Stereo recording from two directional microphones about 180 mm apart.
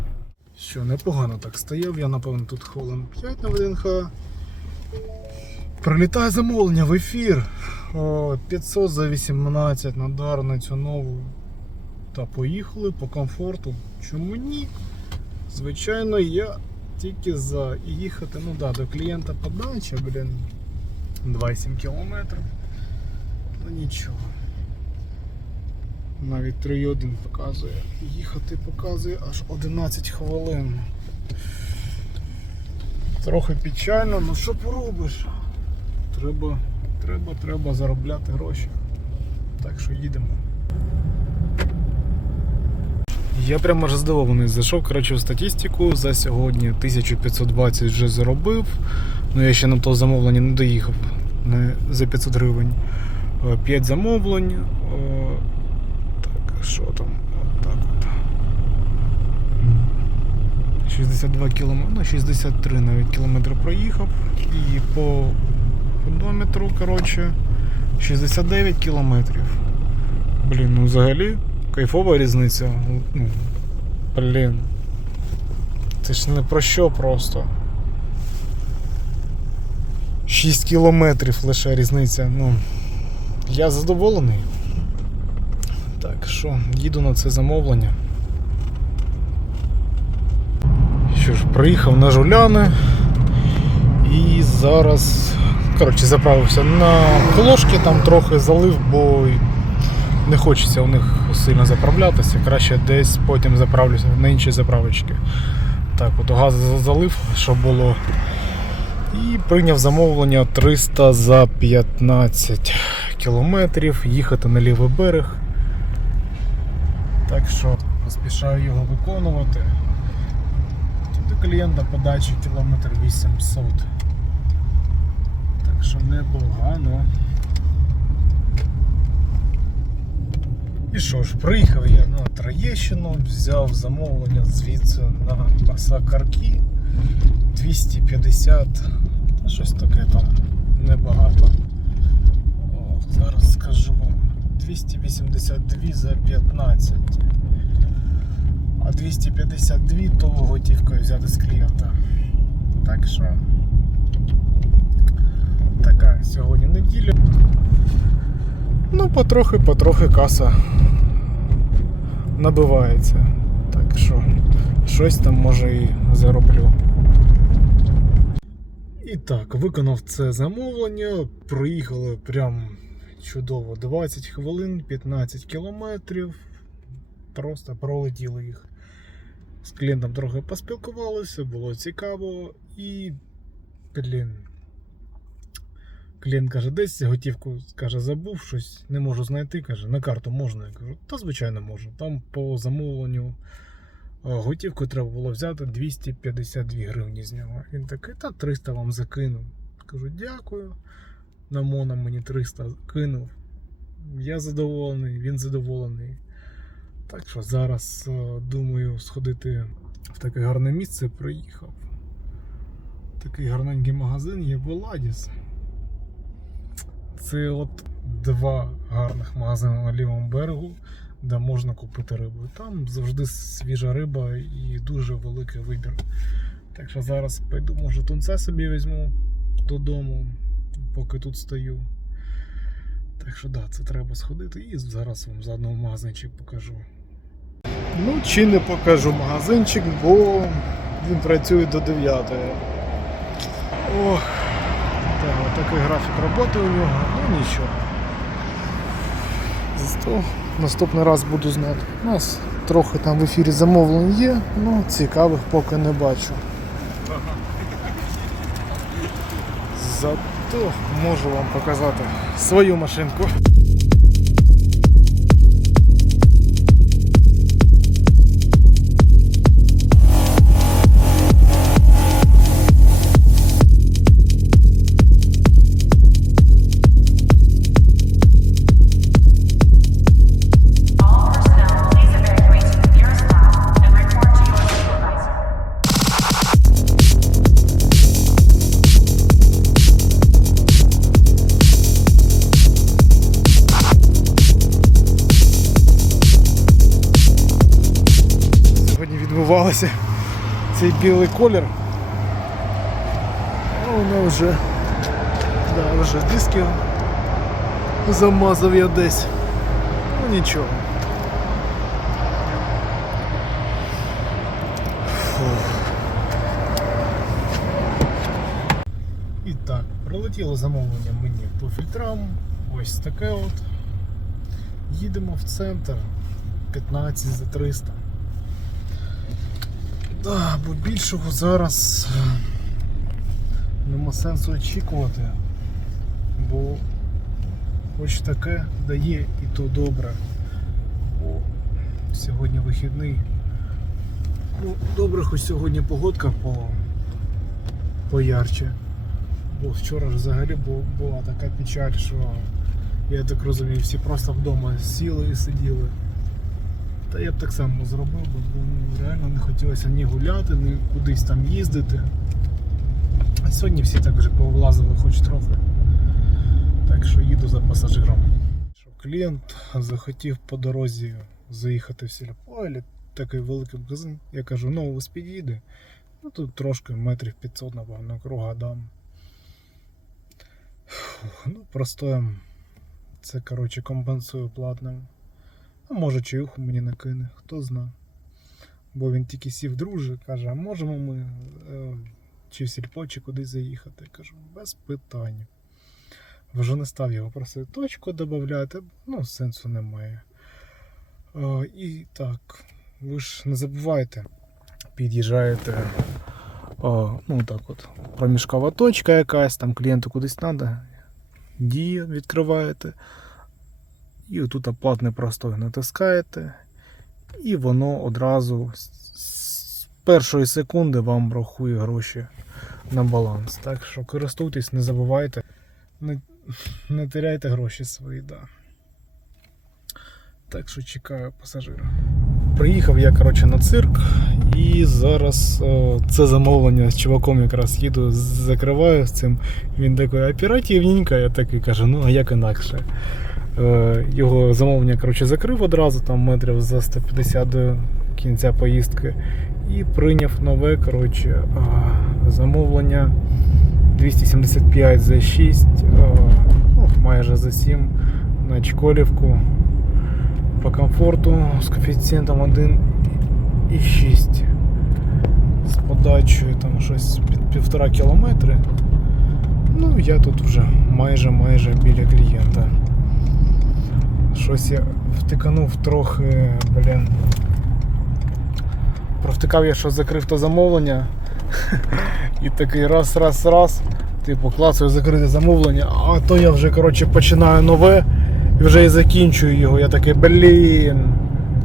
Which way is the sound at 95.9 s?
25° right (ahead or behind).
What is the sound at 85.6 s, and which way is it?
Speech, 35° right (ahead or behind).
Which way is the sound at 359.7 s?
10° right (ahead or behind).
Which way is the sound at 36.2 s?
20° right (ahead or behind).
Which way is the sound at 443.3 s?
15° right (ahead or behind).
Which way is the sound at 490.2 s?
15° right (ahead or behind).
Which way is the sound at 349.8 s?
20° right (ahead or behind).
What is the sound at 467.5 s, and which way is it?
Speech, 35° right (ahead or behind).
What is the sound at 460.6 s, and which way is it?
Speech, 10° right (ahead or behind).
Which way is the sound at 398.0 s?
Centre (ahead or behind).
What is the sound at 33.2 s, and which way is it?
Speech, centre (ahead or behind).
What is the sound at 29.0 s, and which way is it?
Speech, 10° right (ahead or behind).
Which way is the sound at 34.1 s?
15° right (ahead or behind).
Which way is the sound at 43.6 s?
10° right (ahead or behind).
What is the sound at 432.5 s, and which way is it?
Speech, 30° right (ahead or behind).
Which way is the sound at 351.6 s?
15° right (ahead or behind).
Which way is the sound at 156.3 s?
10° right (ahead or behind).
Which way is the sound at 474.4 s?
55° right (ahead or behind).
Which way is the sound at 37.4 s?
10° right (ahead or behind).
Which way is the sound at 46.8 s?
15° right (ahead or behind).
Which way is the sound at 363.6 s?
5° right (ahead or behind).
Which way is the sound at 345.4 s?
15° right (ahead or behind).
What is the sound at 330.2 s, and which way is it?
Speech, 5° right (ahead or behind).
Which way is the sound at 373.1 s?
5° right (ahead or behind).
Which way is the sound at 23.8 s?
15° right (ahead or behind).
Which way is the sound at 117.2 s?
10° right (ahead or behind).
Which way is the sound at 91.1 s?
5° left (ahead or behind).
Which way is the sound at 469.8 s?
50° right (ahead or behind).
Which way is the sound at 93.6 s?
35° right (ahead or behind).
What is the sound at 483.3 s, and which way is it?
Speech, 15° right (ahead or behind).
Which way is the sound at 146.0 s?
Centre (ahead or behind).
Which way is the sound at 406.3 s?
30° right (ahead or behind).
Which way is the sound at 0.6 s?
5° right (ahead or behind).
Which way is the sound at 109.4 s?
20° right (ahead or behind).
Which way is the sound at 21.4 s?
5° right (ahead or behind).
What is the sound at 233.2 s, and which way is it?
A man's voice, centre (ahead or behind).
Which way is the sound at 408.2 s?
30° right (ahead or behind).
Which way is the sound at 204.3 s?
Centre (ahead or behind).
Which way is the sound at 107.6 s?
40° right (ahead or behind).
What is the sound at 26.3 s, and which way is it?
Speech, 10° right (ahead or behind).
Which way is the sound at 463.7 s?
10° right (ahead or behind).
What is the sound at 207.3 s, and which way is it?
Speech, 10° right (ahead or behind).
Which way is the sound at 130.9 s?
Centre (ahead or behind).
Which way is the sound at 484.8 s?
50° right (ahead or behind).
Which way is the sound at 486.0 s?
50° right (ahead or behind).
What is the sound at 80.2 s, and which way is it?
Speech, 40° right (ahead or behind).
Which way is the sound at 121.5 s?
5° right (ahead or behind).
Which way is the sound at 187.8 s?
5° right (ahead or behind).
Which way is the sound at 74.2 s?
30° right (ahead or behind).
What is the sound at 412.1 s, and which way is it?
Speech, 30° right (ahead or behind).